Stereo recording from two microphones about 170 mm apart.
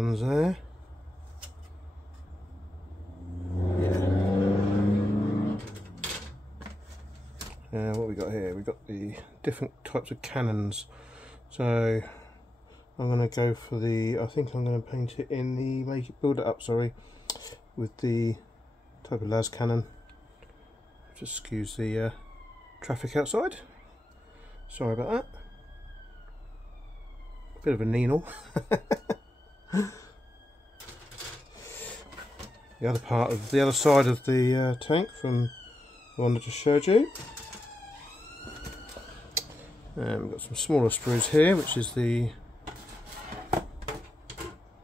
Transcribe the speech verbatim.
There. Yeah. And what we got here? We got the different types of cannons. So I'm going to go for the. I think I'm going to paint it in the make it build it up. Sorry, with the type of las cannon. Just excuse the uh, traffic outside. Sorry about that. Bit of a needle. The other part of the other side of the uh, tank from the one I just showed you. And we've got some smaller sprues here, which is the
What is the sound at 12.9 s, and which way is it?
Speech, 25° left (ahead or behind).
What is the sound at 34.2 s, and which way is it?
Speech, 20° left (ahead or behind).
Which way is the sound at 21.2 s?
5° right (ahead or behind).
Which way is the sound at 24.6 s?
10° right (ahead or behind).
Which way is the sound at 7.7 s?
10° right (ahead or behind).